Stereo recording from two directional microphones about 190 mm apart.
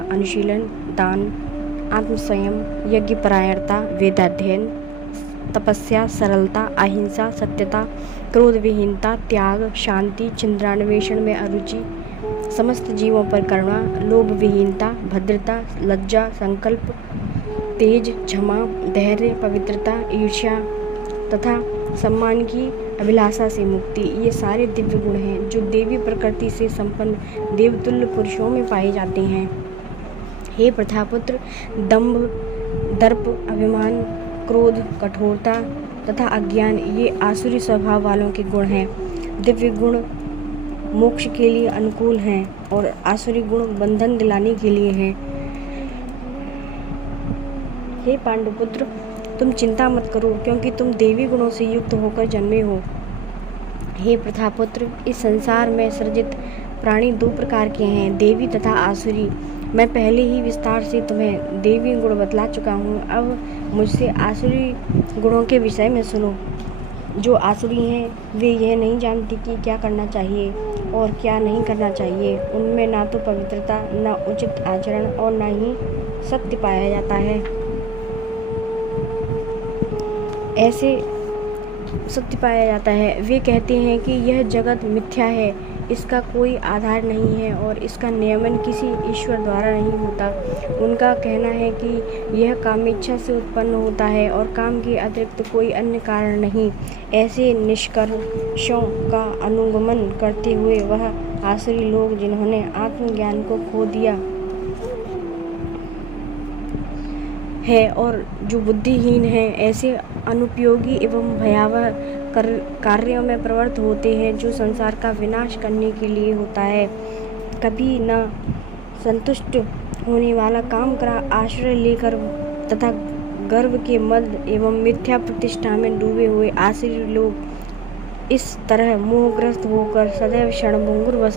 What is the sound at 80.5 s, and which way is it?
Speech, 55° right (ahead or behind).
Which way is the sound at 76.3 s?
50° right (ahead or behind).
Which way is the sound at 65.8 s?
55° right (ahead or behind).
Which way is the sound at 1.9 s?
50° right (ahead or behind).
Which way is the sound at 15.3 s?
50° right (ahead or behind).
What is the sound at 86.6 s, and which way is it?
A woman's voice, 50° right (ahead or behind).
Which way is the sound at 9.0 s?
55° right (ahead or behind).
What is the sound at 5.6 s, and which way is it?
A woman's voice, 50° right (ahead or behind).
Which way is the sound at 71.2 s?
50° right (ahead or behind).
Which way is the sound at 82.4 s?
55° right (ahead or behind).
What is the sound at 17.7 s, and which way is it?
A woman's voice, 50° right (ahead or behind).